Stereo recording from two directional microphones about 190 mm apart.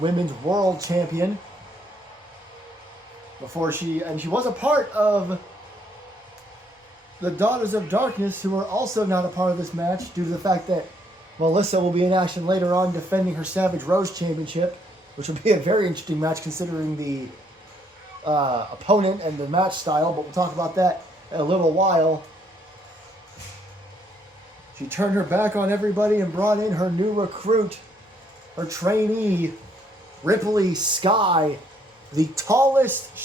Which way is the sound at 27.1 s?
30° right (ahead or behind).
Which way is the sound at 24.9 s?
10° right (ahead or behind).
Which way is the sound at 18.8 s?
30° right (ahead or behind).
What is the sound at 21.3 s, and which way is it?
A man's voice, 30° right (ahead or behind).